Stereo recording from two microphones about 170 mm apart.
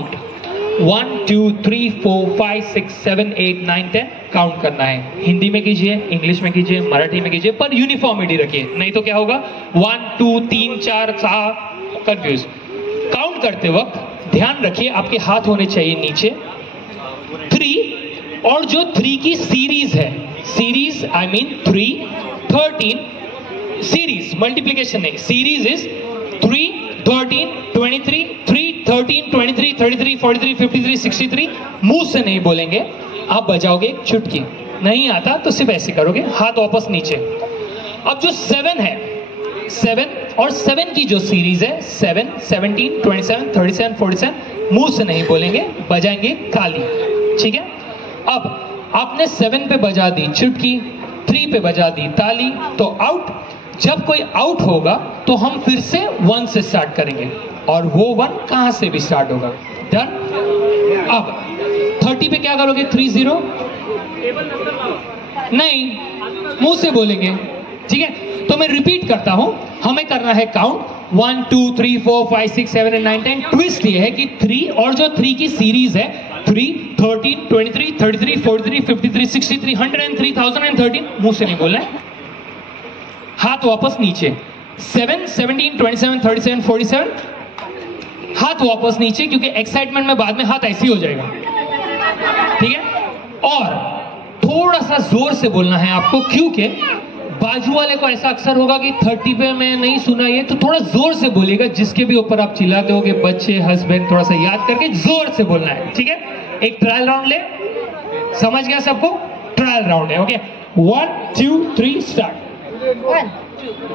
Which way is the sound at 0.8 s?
50° left (ahead or behind).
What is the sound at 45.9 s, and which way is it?
A woman's voice, 55° left (ahead or behind).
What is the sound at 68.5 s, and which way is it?
A man's voice, 55° left (ahead or behind).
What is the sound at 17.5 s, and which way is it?
A man's voice, 55° left (ahead or behind).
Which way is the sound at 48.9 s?
55° left (ahead or behind).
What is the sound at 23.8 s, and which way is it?
A woman's voice, 50° left (ahead or behind).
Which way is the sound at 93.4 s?
50° left (ahead or behind).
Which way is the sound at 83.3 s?
50° left (ahead or behind).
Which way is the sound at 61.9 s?
55° left (ahead or behind).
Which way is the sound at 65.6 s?
55° left (ahead or behind).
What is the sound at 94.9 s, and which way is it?
A man's voice, 50° left (ahead or behind).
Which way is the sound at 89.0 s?
55° left (ahead or behind).